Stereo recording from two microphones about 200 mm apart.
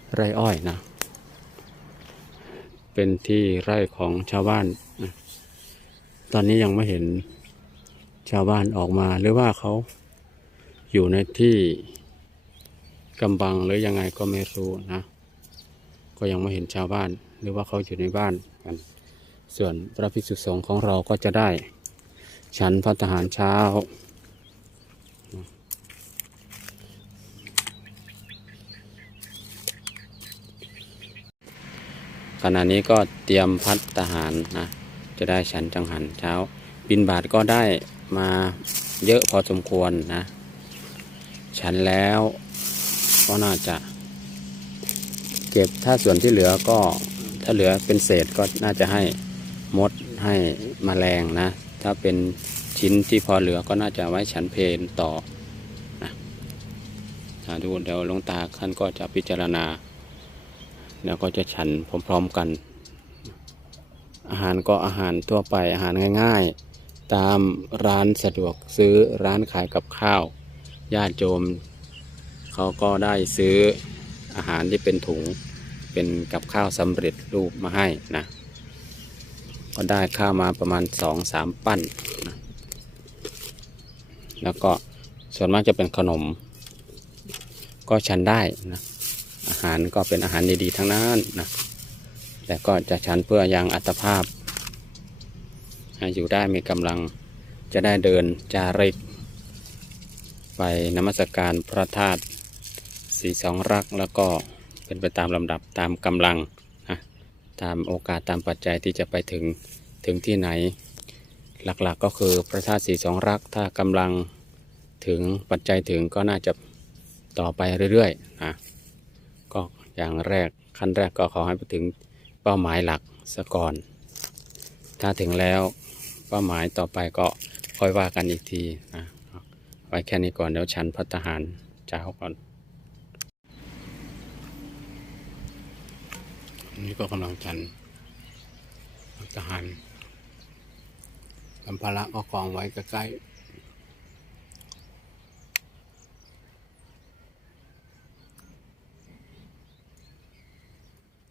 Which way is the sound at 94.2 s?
15° right (ahead or behind).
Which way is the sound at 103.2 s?
5° left (ahead or behind).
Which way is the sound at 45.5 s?
15° left (ahead or behind).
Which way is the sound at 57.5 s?
Centre (ahead or behind).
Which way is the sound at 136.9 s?
5° right (ahead or behind).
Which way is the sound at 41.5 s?
5° left (ahead or behind).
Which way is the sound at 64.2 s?
10° right (ahead or behind).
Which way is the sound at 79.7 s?
10° right (ahead or behind).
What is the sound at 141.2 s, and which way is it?
A man's voice, 10° right (ahead or behind).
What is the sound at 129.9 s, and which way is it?
Speech, centre (ahead or behind).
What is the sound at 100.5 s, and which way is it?
Speech, centre (ahead or behind).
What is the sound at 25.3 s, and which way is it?
Keys jangling, 15° left (ahead or behind).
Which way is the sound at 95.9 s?
Centre (ahead or behind).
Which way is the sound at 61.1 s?
10° right (ahead or behind).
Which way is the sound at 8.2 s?
15° left (ahead or behind).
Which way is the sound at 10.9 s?
10° left (ahead or behind).